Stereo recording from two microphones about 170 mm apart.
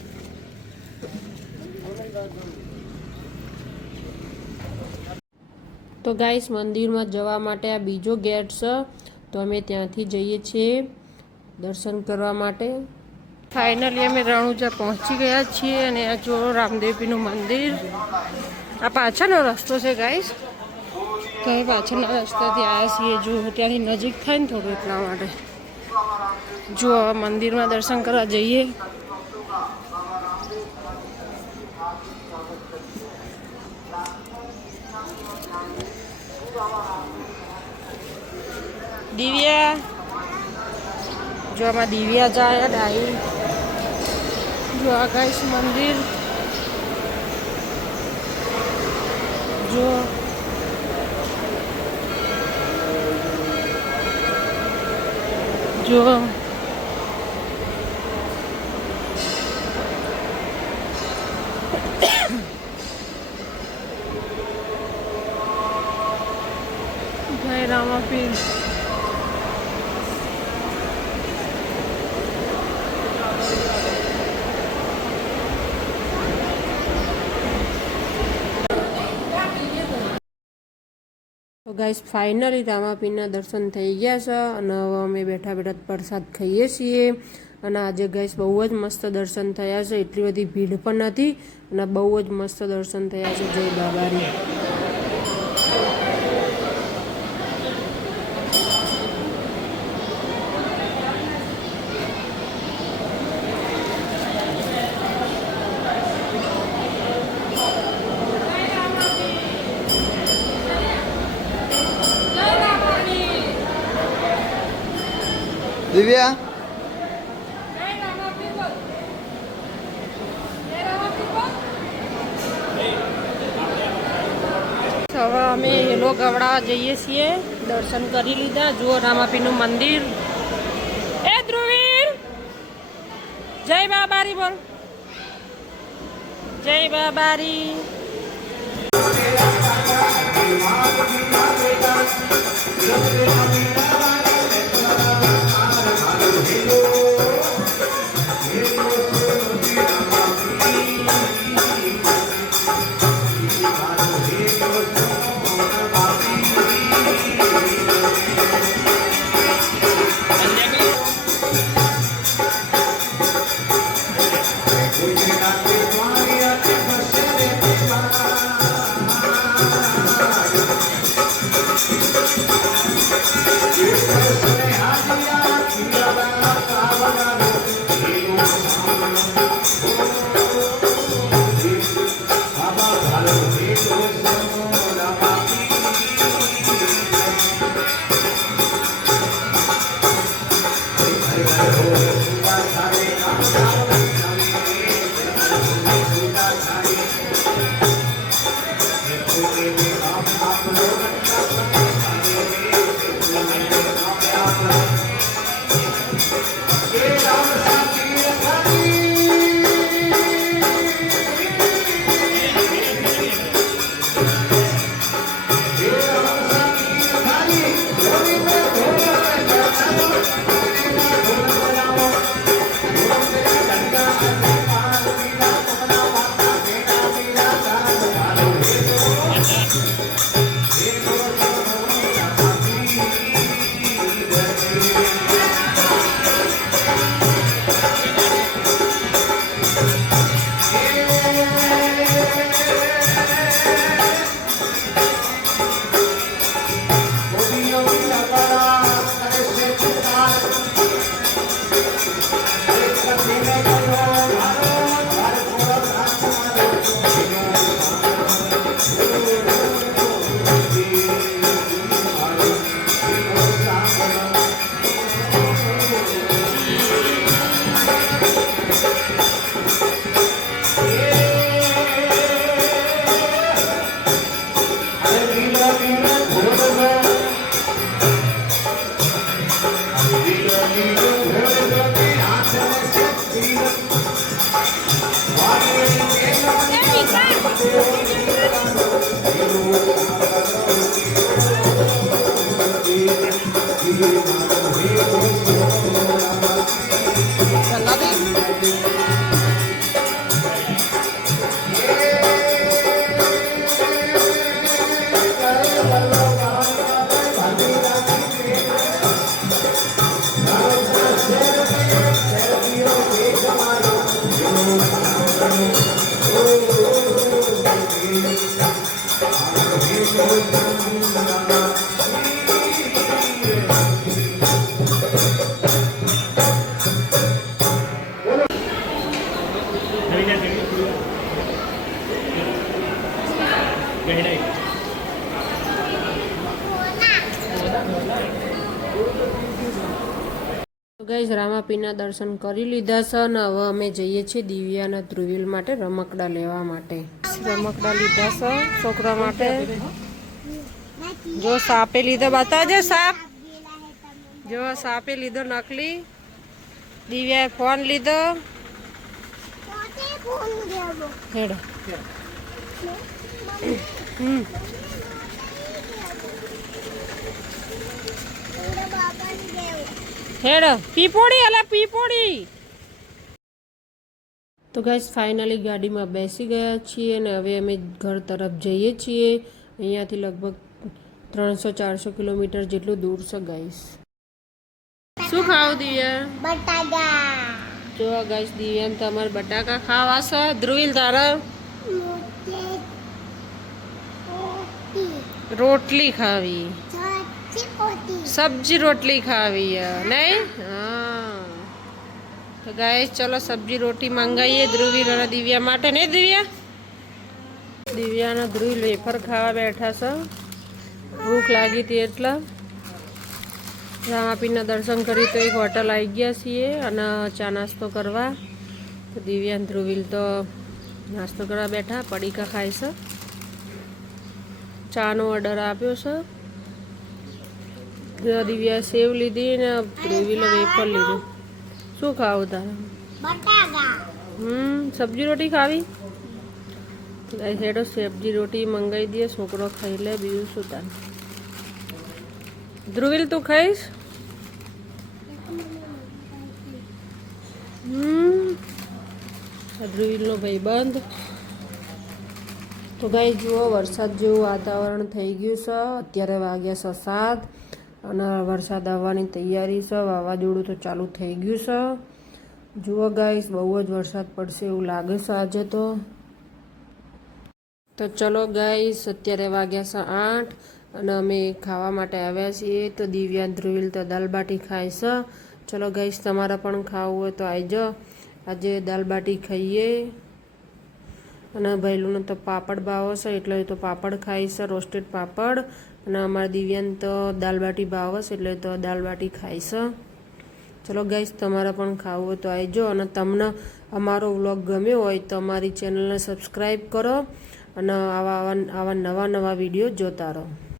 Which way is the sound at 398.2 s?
25° right (ahead or behind).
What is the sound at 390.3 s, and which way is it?
A woman's voice, 40° right (ahead or behind).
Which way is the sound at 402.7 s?
15° right (ahead or behind).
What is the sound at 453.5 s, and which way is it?
Speech, 20° left (ahead or behind).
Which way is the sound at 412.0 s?
Centre (ahead or behind).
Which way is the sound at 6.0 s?
35° left (ahead or behind).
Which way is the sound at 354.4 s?
5° right (ahead or behind).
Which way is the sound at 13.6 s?
15° right (ahead or behind).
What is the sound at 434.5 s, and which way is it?
Speech, 5° right (ahead or behind).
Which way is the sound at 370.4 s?
50° right (ahead or behind).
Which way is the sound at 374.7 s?
40° left (ahead or behind).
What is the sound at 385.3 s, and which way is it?
A child's voice, centre (ahead or behind).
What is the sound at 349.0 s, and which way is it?
Speech, centre (ahead or behind).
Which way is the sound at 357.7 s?
Centre (ahead or behind).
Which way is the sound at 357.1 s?
5° right (ahead or behind).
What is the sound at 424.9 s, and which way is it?
Speech, centre (ahead or behind).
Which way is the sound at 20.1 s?
20° right (ahead or behind).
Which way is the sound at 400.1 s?
20° right (ahead or behind).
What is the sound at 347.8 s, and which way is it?
A woman's voice, 15° right (ahead or behind).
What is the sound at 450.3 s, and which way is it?
Speech, 35° right (ahead or behind).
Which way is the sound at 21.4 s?
55° right (ahead or behind).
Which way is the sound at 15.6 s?
Centre (ahead or behind).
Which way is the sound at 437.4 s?
10° right (ahead or behind).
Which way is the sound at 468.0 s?
30° left (ahead or behind).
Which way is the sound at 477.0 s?
15° left (ahead or behind).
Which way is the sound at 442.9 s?
Centre (ahead or behind).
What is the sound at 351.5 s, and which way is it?
A woman's voice, 10° right (ahead or behind).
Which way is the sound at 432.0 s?
10° right (ahead or behind).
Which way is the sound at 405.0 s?
15° right (ahead or behind).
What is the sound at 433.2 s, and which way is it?
A child's voice, 30° right (ahead or behind).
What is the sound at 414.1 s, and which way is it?
Speech, 5° left (ahead or behind).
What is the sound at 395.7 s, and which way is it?
Speech, 15° right (ahead or behind).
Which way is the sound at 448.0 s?
Centre (ahead or behind).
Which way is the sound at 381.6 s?
35° left (ahead or behind).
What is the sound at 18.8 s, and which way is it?
Speech, 15° right (ahead or behind).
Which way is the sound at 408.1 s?
Centre (ahead or behind).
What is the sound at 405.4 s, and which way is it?
Speech, 40° right (ahead or behind).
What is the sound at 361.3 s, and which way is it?
Speech, 35° right (ahead or behind).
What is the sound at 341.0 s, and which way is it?
Speech, 35° left (ahead or behind).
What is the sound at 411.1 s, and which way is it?
Speech, 10° left (ahead or behind).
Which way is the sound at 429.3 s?
5° right (ahead or behind).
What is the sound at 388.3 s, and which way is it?
A child's voice, centre (ahead or behind).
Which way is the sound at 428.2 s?
10° right (ahead or behind).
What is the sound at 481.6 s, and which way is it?
Speech, 15° left (ahead or behind).